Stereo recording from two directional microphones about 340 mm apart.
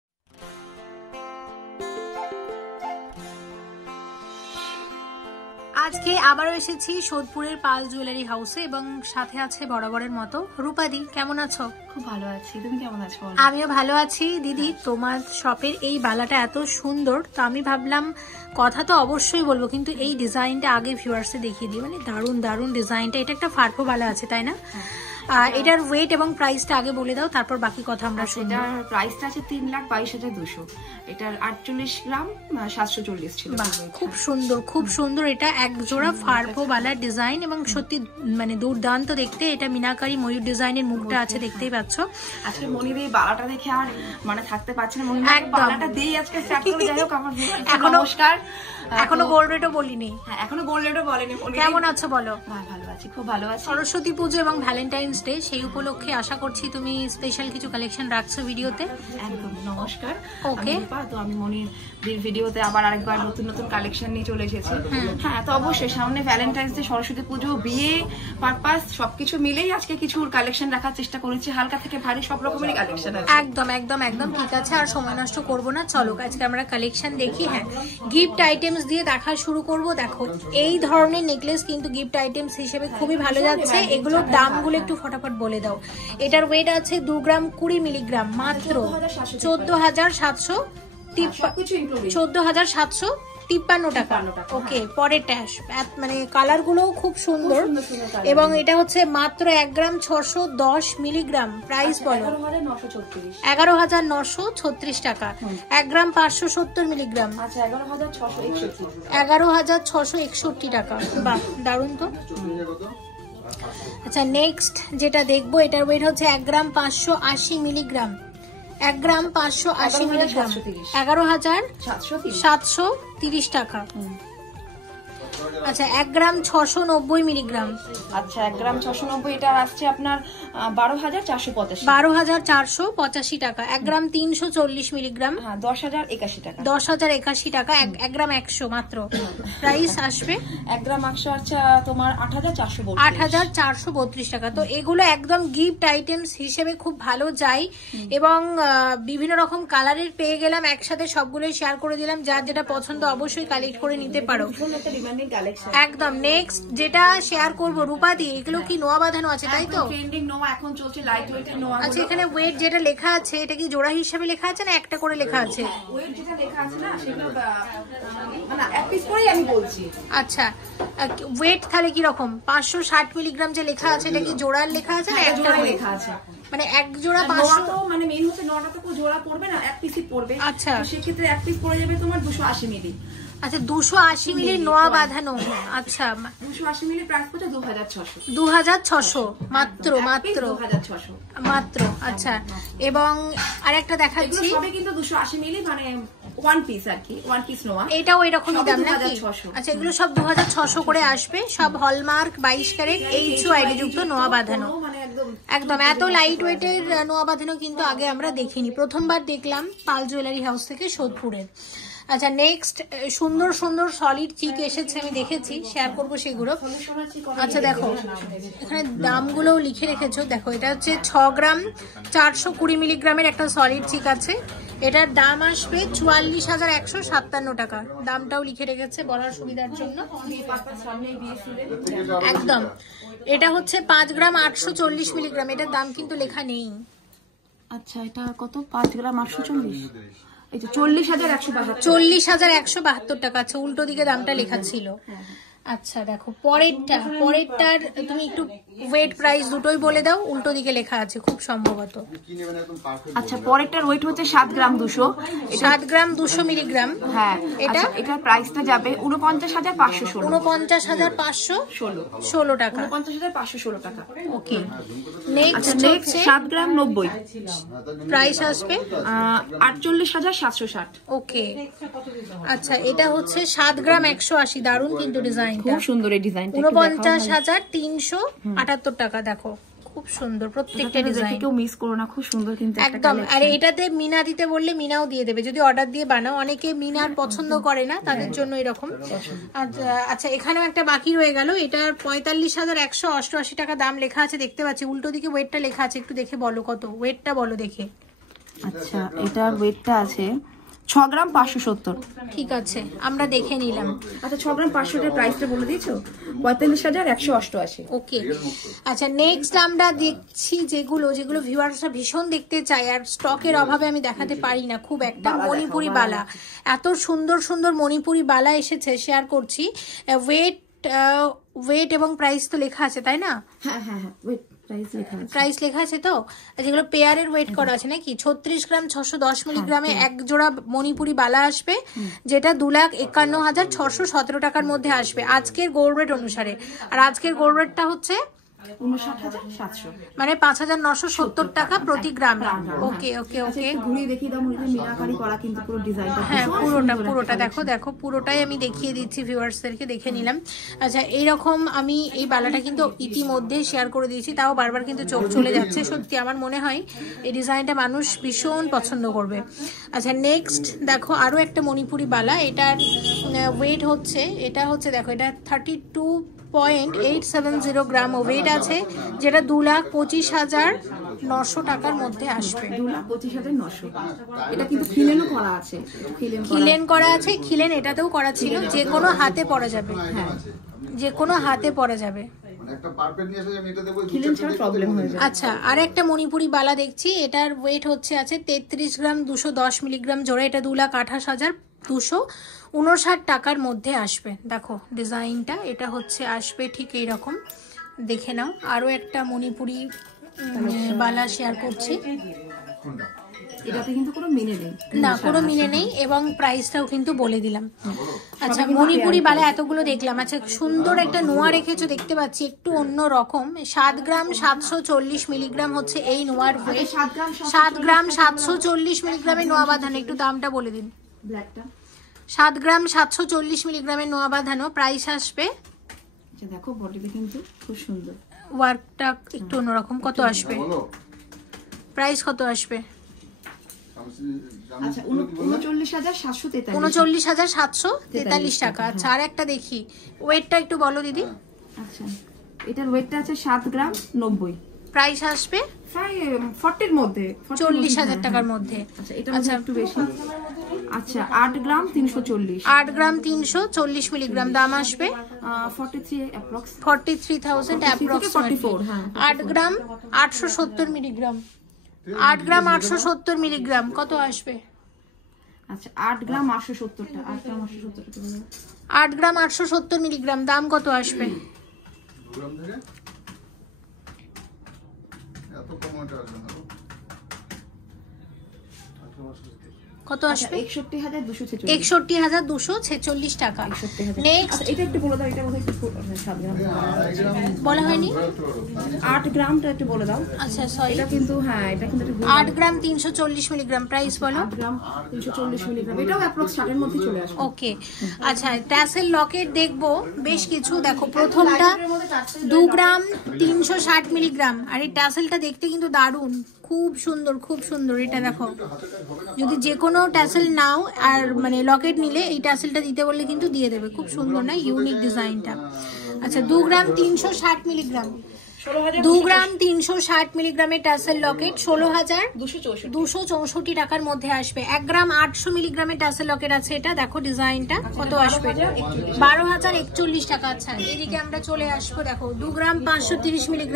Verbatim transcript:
আজকে আবারও এসেছি সোদপুরের পাল জুয়েলারি হাউসে এবং সাথে আছে বরাবরের মতো রূপাদি। কেমন আছো? খুব ভালো আছি, তুমি কেমন আছো? আমিও ভালো আছি। দিদি, তোমার শপের এই বালাটা এত সুন্দর, তো আমি ভাবলাম কথা তো অবশ্যই বলবো, কিন্তু এই ডিজাইনটা আগে ভিউয়ার্সে দেখিয়ে দিই। মানে দারুণ দারুণ ডিজাইনটা। এটা একটা ফারপো বালা আছে, তাই না? এটার ওয়েট এবং প্রাইসটা আগে বলে দাও, তারপর বাকি কথা আমরা শুনবো। এটার প্রাইসটা আছে তিন লাখ বাইশ হাজার দুশো। এটার আটচল্লিশ গ্রাম সাতশো চল্লিশ ছিল। খুব সুন্দর, খুব সুন্দর। এটা এক জোড়া ফারপো বালার ডিজাইন এবং সত্যি মানে দুর্দান্ত দেখতে। এটা মিনাকারি ময়ূর ডিজাইনের মুখটা আছে, দেখতেই পাচ্ছ। আজকে মনির এই বালাটা দেখে আর মানে থাকতে পারছে না। মনির বালাটা দেই আজকে স্টার্ট করে। যাই হোক, আমার এখনো নমস্কার। এখনো গোল্ড রেটও বলিনি। হ্যাঁ, এখনো গোল্ড রেটও বলেনি। কেমন আছো বলো? ভালো আছি, খুব ভালো আছি। সরস্বতী পুজো এবং ভ্যালেন্টাইন্স ডে, সেই উপলক্ষে আশা করছি তুমি স্পেশাল কিছু কালেকশন রাখছো ভিডিওতে। একদম নমস্কার। ওকে, তো আমি মনির ভিডিওতে আবার আরেকবার নতুন নতুন কালেকশন নিয়ে চলে এসেছি। হ্যাঁ, তো অবশ্যই সামনে ভ্যালেন্টাইন্স ডে, সরস্বতী পুজো, বিয়ে পারপাস সবকিছু মিলেই আজকে কিছু কালেকশন রাখার চেষ্টা করেছি। হালকা থেকে ভারী সব রকমেরই কালেকশন আছে। একদম একদম একদম ঠিক আছে, আর সময় নষ্ট করবো না, চলো আজকে আমরা কালেকশন দেখি। হ্যাঁ, গিফট আইটেমস দিয়ে দেখা শুরু করব। দেখো, এই ধরনের নেকলেস কিন্তু গিফট আইটেমস হিসেবে খুবই ভালো যাচ্ছে। এগুলোর দামগুলো একটু ফটাফট বলে দাও। এটার ওয়েট আছে দু গ্রাম কুড়ি মিলিগ্রাম, মাত্র চোদ্দ হাজার সাতশো চোদ্দ হাজার সাতশো তিপ্পান্ন টাকা। ওকে, পরের ট্যাশ মানে কালার গুলো খুব সুন্দর এবং এটা হচ্ছে মাত্র এক গ্রাম ছশো দশ মিলিগ্রাম। প্রাইস বলো? এগারো হাজার নশো ছত্রিশ টাকা। এক গ্রাম পাঁচশো সত্তর মিলিগ্রাম, এগারো হাজার ছশো একষট্টি টাকা। বাহ, দারুন তো। আচ্ছা, নেক্সট যেটা দেখবো, এটার ওয়েট হচ্ছে এক গ্রাম পাঁচশো আশি মিলিগ্রাম, এক গ্রাম পাঁচশো আশি মিলিগ্রাম, এগারো হাজার সাতশো তিরিশ টাকা। আচ্ছা, এক গ্রাম ছশো নব্বই মিলিগ্রাম। আচ্ছা, এক গ্রাম ছশো নব্বই, এটা আসছে আপনার বারো হাজার চারশো পঁচাশি বারো হাজার চারশো পঁচাশি টাকা। এক গ্রাম তিনশো চল্লিশ মিলিগ্রাম, দশ হাজার একাশি টাকা দশ হাজার একাশি টাকা। এক গ্রাম একশো মাত্র। প্রাইস আসবে এক গ্রাম একশো আছে তোমার আট হাজার চারশো আট হাজার চারশো বত্রিশ টাকা। তো এগুলো একদম গিফট আইটেমস হিসেবে খুব ভালো যায় এবং বিভিন্ন রকম কালারের পেয়ে গেলাম, একসাথে সবগুলো শেয়ার করে দিলাম। যার যেটা পছন্দ অবশ্যই কালেক্ট করে নিতে পারো। একদম নেক্সট যেটা শেয়ার করব, রূপাদি, এগুলো কি নোয়া বাঁধানো আছে, তাই তো? ট্রেন্ডিং নোয়া এখন চলছে, লাইট ওয়েটের নোয়া। আচ্ছা, এখানে ওয়েট যেটা লেখা আছে, এটা কি জোড়া হিসেবে লেখা আছে না একটা করে লেখা আছে? ওয়েট যেটা লেখা আছে না, সেগুলো মানে এক পিস করেই আমি বলছি। আচ্ছা, ওয়েট তাহলে কি রকম? পাঁচশো ষাট মিলিগ্রাম যে লেখা আছে, এটা কি জোড়ার লেখা আছে না একটা লেখা আছে? মানে এক জোড়া পাঁচশো, তো মানে মেইন হচ্ছে নোয়াটা তো জোড়া পড়বে না, এক পিসই পড়বে। আচ্ছা, সেই ক্ষেত্রে এক পিস পড়ে যাবে তোমার দুশো আশি মিলি। আচ্ছা, দুশো আশি মিলি নোয়া বাঁধানো। আচ্ছা, দুশো আশি মিলি প্রাইস পড়ছে দু হাজার ছশো দু হাজার ছশো মাত্র মাত্র মাত্র। আচ্ছা, এবং আরেকটা দেখাচ্ছি, কিন্তু দুশো আশি মিলি মানে ওয়ান পিস আর কি, ওয়ান পিস নোয়া। এটাও এরকমই দাম নাকি? আচ্ছা, এগুলো সব দু হাজার ছশো করে আসবে, সব হলমার্ক বাইশ ক্যারেট এইচ ও আইডি যুক্ত নোয়া বাঁধানো। একদম এত লাইট ওয়েটের নোয়া বাঁধানো কিন্তু আগে আমরা দেখিনি, প্রথমবার দেখলাম পাল জুয়েলারি হাউস থেকে সোদপুরের। আচ্ছা, নেক্সট সুন্দর সুন্দর সলিড চিক এসেছে, আমি দেখেছি, শেয়ার করবো সেগুলো। আচ্ছা, দেখো এখানে দামগুলোও লিখে রেখেছো। দেখো, এটা হচ্ছে ছ গ্রাম চারশো কুড়ি মিলিগ্রামের একটা সলিড চিক আছে। এটার দাম আসবে চুয়াল্লিশ হাজার একশো সাতান্ন টাকা। দামটাও লিখে রেখেছে বলার সুবিধার জন্য। একদম, এটা হচ্ছে পাঁচ গ্রাম আটশো চল্লিশ মিলিগ্রাম। এটার দাম কিন্তু লেখা নেই। আচ্ছা, এটা কত? পাঁচ গ্রাম আটশো চল্লিশ চল্লিশ হাজার একশো বাহাত্তর চল্লিশ হাজার একশো বাহাত্তর টাকা। আচ্ছা, উল্টো দিকে দামটা লেখা ছিল। আচ্ছা, দেখো পরেরটা, পরেরটার তুমি একটু ওয়েট প্রাইস দুটোই বলে দাও। উল্টো দিকে লেখা আছে খুব সম্ভবত। আচ্ছা, পরেরটার ওয়েট হচ্ছে সাত গ্রাম দুশো সাত গ্রাম দুশো মিলিগ্রাম। হ্যাঁ, এটা এটার প্রাইসটা যাবে উনপঞ্চাশ হাজার পাঁচশো ষোলো উনপঞ্চাশ হাজার পাঁচশো ষোলো ষোলো টাকা উনপঞ্চাশ হাজার পাঁচশো ষোলো টাকা। ওকে, নেক্সট সাত গ্রাম নব্বই, প্রাইস আসবে আটচল্লিশ হাজার সাতশো ষাট। ওকে, আচ্ছা, এটা হচ্ছে সাত গ্রাম একশো আশি। দারুন কিন্তু ডিজাইন, খুব সুন্দর এই ডিজাইন। উনপঞ্চাশ হাজার তিনশো আটাত্তর টাকা। দেখো খুব সুন্দর প্রত্যেকটা ডিজাইন, কেউ মিস করো না, খুব সুন্দর কিন্তু একদম। আর এটাতে মিনা দিতে বললে মিনাও দিয়ে দেবে যদি অর্ডার দিয়ে বানাও। অনেকে মিনার পছন্দ করে না, তাদের জন্য এরকম। আচ্ছা এখানেও একটা বাকি রয়ে গেল, এটার পঁয়তাল্লিশ হাজার একশো অষ্টআশি টাকা দাম লেখা আছে, দেখতে পাচ্ছি উল্টো দিকে ওয়েটটা লেখা আছে, একটু দেখে বলো কত ওয়েটটা বলো দেখে। আচ্ছা এটার ওয়েটটা আছে ছ গ্রাম পাঁচশো সত্তর। ঠিক আছে আমরা দেখে নিলাম। আচ্ছা ছ গ্রাম পাঁচশোটার প্রাইসটা বলে দিয়েছো, পঁয়তাল্লিশ হাজার একশো অষ্টআশি। ওকে আচ্ছা নেক্সট আমরা দেখছি যেগুলো যেগুলো ভিউয়ার্সরা ভীষণ দেখতে চায় আর স্টকের অভাবে আমি দেখাতে পারি না খুব একটা, মণিপুরি বালা। এত সুন্দর সুন্দর মণিপুরি বালা এসেছে, শেয়ার করছি। ওয়েট ওয়েট এবং প্রাইস তো লেখা আছে তাই না? হ্যাঁ হ্যাঁ হ্যাঁ ওয়েট প্রাইস লেখা আছে তো, যেগুলো পেয়ারের ওয়েট করা আছে নাকি। ছত্রিশ গ্রাম ছশো দশ মিলিগ্রামে এক জোড়া মণিপুরি বালা আসবে, যেটা দু লাখ একান্ন হাজার ছশো সতেরো টাকার মধ্যে আসবে আজকের গোল্ড রেট অনুসারে। আর আজকের গোল্ড রেটটা হচ্ছে মানে পাঁচ হাজার নশো সত্তর টাকা প্রতি গ্রামে। ওকে ওকে ওকে হ্যাঁ পুরোটা পুরোটা দেখো দেখো পুরোটাই আমি দেখিয়ে দিচ্ছি ভিউয়ার্সদেরকে, দেখে নিলাম। আচ্ছা এইরকম আমি এই বালাটা কিন্তু ইতিমধ্যে শেয়ার করে দিয়েছি, তাও বারবার কিন্তু চোখ চলে যাচ্ছে। সত্যি আমার মনে হয় এই ডিজাইনটা মানুষ ভীষণ পছন্দ করবে। আচ্ছা নেক্সট দেখো আরো একটা মণিপুরি বালা, এটার ওয়েট হচ্ছে এটা হচ্ছে দেখো এটা thirty two point eight seven zero gram wait আছে, যেটা দু লাখ পঁচিশ হাজার নশো টাকার মধ্যে আসবে। দু লাখ পঁচিশ হাজার নশো। এটা কিন্তু খিলেনও করা আছে, খিলেন করা আছে, খিলেন এটাতেও করা ছিল, যে কোনো হাতে পরা যাবে। হ্যাঁ যে কোনো হাতে পরা যাবে। আচ্ছা আর একটা মণিপুরি বালা দেখছি, এটার ওয়েট হচ্ছে আছে তেত্রিশ গ্রাম দুশো দশ মিলিগ্রাম জোড়া, এটা দু লাখ আঠাশ হাজার দুশো উনষাট টাকার মধ্যে আসবে। দেখো ডিজাইনটা এটা হচ্ছে আসবে ঠিক এইরকম, দেখে নাও। আরো একটা মণিপুরি বালা শেয়ার করছি, এটাতে কিন্তু কোনো মিনে নেই না, কোনো মিনে নেই এবং প্রাইসটাও কিন্তু বলে দিলাম। আচ্ছা মণিপুরি বালা এতগুলো দেখলাম। আচ্ছা সুন্দর একটা নোয়া রেখেছো দেখতে পাচ্ছি, একটু অন্য রকম। সাত গ্রাম সাতশো চল্লিশ মিলিগ্রাম হচ্ছে এই নোয়ার ওয়েট। সাত গ্রাম সাতশো চল্লিশ মিলিগ্রামের নোয়া বাঁধানো, একটু দামটা বলে দিন। সাত গ্রাম সাতশো চল্লিশ মিলিগ্রামের নোয়া বাঁধানো, প্রাইস আসবে দেখো বডিতে কিন্তু খুব সুন্দর ওয়ার্কটা একটু অন্যরকম। কত আসবে প্রাইস, কত আসবে? উনচল্লিশ হাজার সাতশো তেতাল্লিশ টাকা। আচ্ছা আর একটা দেখি, ওয়েটটা একটু বলো দিদি। আচ্ছা এটার ওয়েটটা আছে সাত গ্রাম নব্বই, প্রাইস আসবে প্রায় মধ্যে চল্লিশ হাজার টাকার মধ্যে। আচ্ছা এটা একটু বেশি। আচ্ছা আট গ্রাম তিনশো চল্লিশ, আট গ্রাম তিনশো চল্লিশ মিলিগ্রাম, দাম আসবে ফর্টি থ্রি থাউজেন্ড আট গ্রাম আটশো সত্তর মিলিগ্রাম, আট গ্রাম আটশো সত্তর মিলিগ্রাম কত আসবে? আচ্ছা আট গ্রাম আটশো সত্তর টা আট গ্রাম আটশো সত্তর আট গ্রাম আটশো সত্তর মিলিগ্রাম, দাম কত আসবে? কত আসবে? একষট্টি হাজার দুশো ছেচল্লিশ টাকা। নেক্সট এটা একটু বলে দাও, এটা বলা হয়নি। আট গ্রামটা একটু বলে দাও। আচ্ছা সরি এটা কিন্তু হ্যাঁ এটা কিন্তু আট গ্রাম তিনশো চল্লিশ মিলিগ্রাম, প্রাইস বলো। আট গ্রাম তিনশো চল্লিশ মিলিগ্রাম, এটাও অ্যাপ্রক্স ষাটের মধ্যে চলে আসবে। ওকে আচ্ছা ট্যাসেল লকেট দেখবো বেশ কিছু। দেখো প্রথমটা দু গ্রাম তিনশো ষাট মিলিগ্রাম, আর এই ট্যাসেলটা দেখতে কিন্তু দারুণ, খুব সুন্দর খুব সুন্দর। এটা দেখো যদি যে কোনো ট্যাসেল নাও আর মানে লকেট নিলে এই ট্যাসেলটা দিতে বললে কিন্তু দিয়ে দেবে, খুব সুন্দর না ইউনিক ডিজাইনটা। আচ্ছা দু গ্রাম তিনশো ষাট মিলিগ্রাম, দু গ্রাম তিনশো ষাট মিলিগ্রামের ট্যাসেল লকেট ষোলো হাজার দুশো চৌষট্টি টাকার মধ্যে আসবে। এক গ্রাম আটশো মিলিগ্রামের ট্যাসেল লকেট আছে, এটা দেখো ডিজাইনটা কত আসবে? বারো হাজার একচল্লিশ টাকা। আচ্ছা এদিকে আমরা চলে আসবো, দেখো দু গ্রাম পাঁচশো তিরিশ মিলিগ্রাম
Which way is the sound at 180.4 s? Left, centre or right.
Centre.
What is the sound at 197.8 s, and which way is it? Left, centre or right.
A woman's voice, centre.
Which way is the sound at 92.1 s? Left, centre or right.
Centre.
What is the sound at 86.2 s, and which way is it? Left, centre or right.
A woman's voice, centre.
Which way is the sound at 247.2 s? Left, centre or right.
Left.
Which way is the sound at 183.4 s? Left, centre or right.
Centre.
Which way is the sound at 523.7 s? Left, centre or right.
Centre.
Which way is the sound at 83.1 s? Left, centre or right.
Centre.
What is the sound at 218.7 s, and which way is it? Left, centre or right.
A woman's voice, centre.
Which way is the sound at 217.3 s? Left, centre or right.
Centre.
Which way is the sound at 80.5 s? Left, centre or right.
Centre.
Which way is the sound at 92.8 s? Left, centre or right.
Centre.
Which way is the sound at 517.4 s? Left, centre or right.
Centre.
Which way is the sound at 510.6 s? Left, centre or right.
Centre.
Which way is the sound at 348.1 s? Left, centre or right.
Centre.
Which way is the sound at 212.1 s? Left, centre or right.
Centre.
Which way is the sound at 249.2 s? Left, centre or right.
Centre.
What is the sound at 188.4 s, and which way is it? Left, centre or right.
A woman's voice, centre.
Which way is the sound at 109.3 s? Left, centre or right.
Centre.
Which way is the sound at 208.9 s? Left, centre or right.
Centre.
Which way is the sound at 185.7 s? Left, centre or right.
Centre.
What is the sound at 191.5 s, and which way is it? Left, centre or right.
A woman's voice, centre.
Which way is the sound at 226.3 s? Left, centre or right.
Centre.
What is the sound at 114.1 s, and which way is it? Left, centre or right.
A woman's voice, centre.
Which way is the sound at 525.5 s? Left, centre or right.
Centre.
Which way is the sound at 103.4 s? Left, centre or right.
Centre.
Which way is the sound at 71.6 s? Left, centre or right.
Centre.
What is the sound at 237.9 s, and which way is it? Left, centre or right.
A woman's voice, centre.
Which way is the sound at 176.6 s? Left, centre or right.
Centre.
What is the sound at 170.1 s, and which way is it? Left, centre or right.
A woman's voice, centre.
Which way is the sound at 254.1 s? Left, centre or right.
Centre.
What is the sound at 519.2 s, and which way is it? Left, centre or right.
A woman's voice, centre.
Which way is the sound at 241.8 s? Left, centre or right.
Centre.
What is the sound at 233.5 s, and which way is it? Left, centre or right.
A woman's voice, centre.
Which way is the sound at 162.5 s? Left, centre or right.
Centre.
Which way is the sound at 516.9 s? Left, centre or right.
Left.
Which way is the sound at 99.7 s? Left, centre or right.
Centre.